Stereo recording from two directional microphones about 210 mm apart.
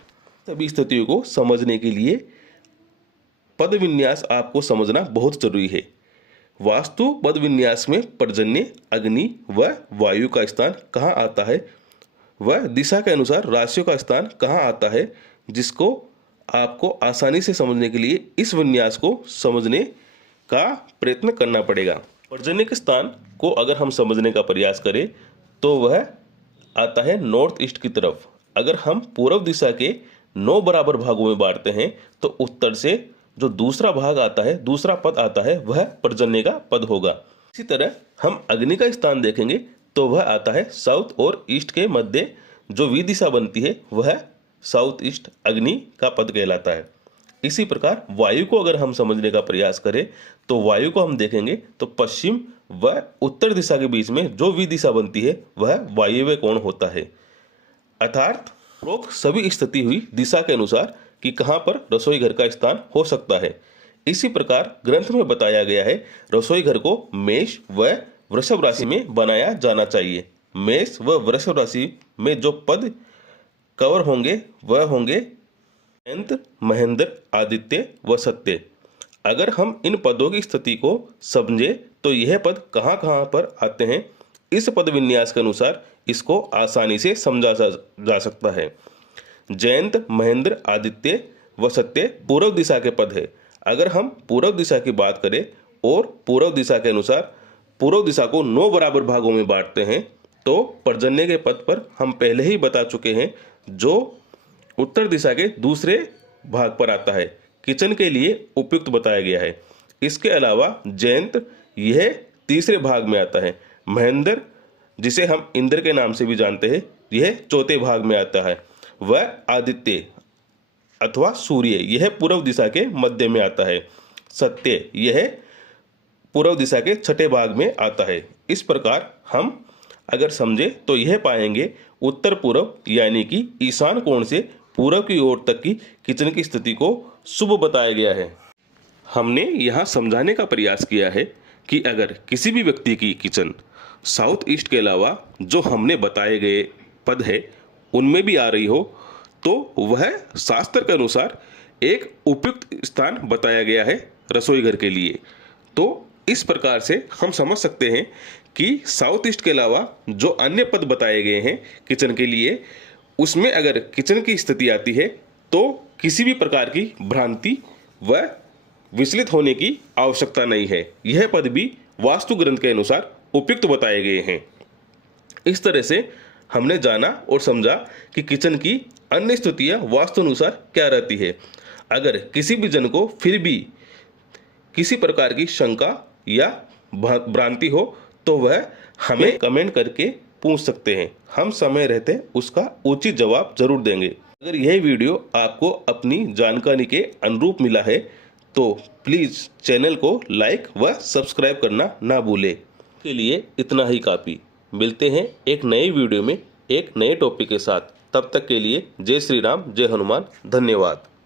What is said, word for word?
सभी स्थितियों को समझने के लिए पद विन्यास आपको समझना बहुत जरूरी है। वास्तु पद विन्यास में पर्जन्य, अग्नि व वायु का स्थान कहाँ आता है, वह दिशा के अनुसार राशियों का स्थान कहाँ आता है, जिसको आपको आसानी से समझने के लिए इस विन्यास को समझने का प्रयत्न करना पड़ेगा। पर्जन्य के स्थान को अगर हम समझने का प्रयास करें तो वह आता है नॉर्थ ईस्ट की तरफ। अगर हम पूर्व दिशा के नौ बराबर भागों में बांटते हैं तो उत्तर से जो दूसरा भाग आता है, दूसरा पद आता है, वह पर्जन्य का पद होगा। इसी तरह हम अग्नि का स्थान देखेंगे तो वह आता है साउथ और ईस्ट के मध्य जो विदिशा बनती है वह साउथ ईस्ट अग्नि का पद कहलाता है। इसी प्रकार वायु को अगर हम समझने का प्रयास करें तो वायु को हम देखेंगे तो पश्चिम व उत्तर दिशा के बीच में जो विदिशा बनती है वह वायव्य कोण होता है। अर्थात लोग सभी स्थिति हुई दिशा के अनुसार कि कहाँ पर रसोई घर का स्थान हो सकता है। इसी प्रकार ग्रंथ में बताया गया है रसोई घर को मेष व वृषभ राशि में बनाया जाना चाहिए। मेष व वृषभ राशि में जो पद कवर होंगे वह होंगे यंत्र, महेंद्र, आदित्य व सत्य। अगर हम इन पदों की स्थिति को समझे तो यह पद कहाँ कहाँ पर आते हैं, इस पद विन्यास के अनुसार इसको आसानी से समझा जा सकता है। जयंत, महेंद्र, आदित्य व सत्य पूर्व दिशा के पद है। अगर हम पूर्व दिशा की बात करें और पूर्व दिशा के अनुसार पूर्व दिशा को नौ बराबर भागों में बांटते हैं तो पर्जन्य के पद पर हम पहले ही बता चुके हैं जो उत्तर दिशा के दूसरे भाग पर आता है, किचन के लिए उपयुक्त बताया गया है। इसके अलावा जयंत यह तीसरे भाग में आता है। महेंद्र जिसे हम इंद्र के नाम से भी जानते हैं यह चौथे भाग में आता है। वह आदित्य अथवा सूर्य यह पूर्व दिशा के मध्य में आता है। सत्य यह पूर्व दिशा के छठे भाग में आता है। इस प्रकार हम अगर समझे तो यह पाएंगे उत्तर पूर्व यानी कि ईशान कोण से पूर्व की ओर तक की किचन की स्थिति को शुभ बताया गया है। हमने यहाँ समझाने का प्रयास किया है कि अगर किसी भी व्यक्ति की किचन साउथ ईस्ट के अलावा जो हमने बताए गए पद है उनमें भी आ रही हो तो वह शास्त्र के अनुसार एक उपयुक्त स्थान बताया गया है रसोई घर के लिए। तो इस प्रकार से हम समझ सकते हैं कि साउथ ईस्ट के अलावा जो अन्य पद बताए गए हैं किचन के लिए उसमें अगर किचन की स्थिति आती है तो किसी भी प्रकार की भ्रांति व विचलित होने की आवश्यकता नहीं है। यह पद भी वास्तु ग्रंथ के अनुसार उपयुक्त बताए गए हैं। इस तरह से हमने जाना और समझा कि किचन की अन्य स्थितियाँ वास्तु अनुसार क्या रहती है। अगर किसी भी जन को फिर भी किसी प्रकार की शंका या भ्रांति हो तो वह हमें कमेंट करके पूछ सकते हैं। हम समय रहते उसका उचित जवाब जरूर देंगे। अगर यह वीडियो आपको अपनी जानकारी के अनुरूप मिला है तो प्लीज़ चैनल को लाइक व सब्सक्राइब करना ना भूलें। के लिए इतना ही काफ़ी। मिलते हैं एक नए वीडियो में एक नए टॉपिक के साथ। तब तक के लिए जय श्री राम, जय हनुमान, धन्यवाद।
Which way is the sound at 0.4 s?
35° right (ahead or behind).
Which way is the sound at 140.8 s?
50° right (ahead or behind).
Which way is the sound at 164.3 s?
45° right (ahead or behind).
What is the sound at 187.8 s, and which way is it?
Speech, 50° right (ahead or behind).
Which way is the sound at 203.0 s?
30° right (ahead or behind).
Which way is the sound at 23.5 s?
35° right (ahead or behind).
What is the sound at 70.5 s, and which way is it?
Speech, 30° right (ahead or behind).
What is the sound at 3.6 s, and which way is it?
Speech, 45° right (ahead or behind).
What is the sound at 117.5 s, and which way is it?
Speech, 40° right (ahead or behind).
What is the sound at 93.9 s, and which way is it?
Speech, 40° right (ahead or behind).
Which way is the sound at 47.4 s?
35° right (ahead or behind).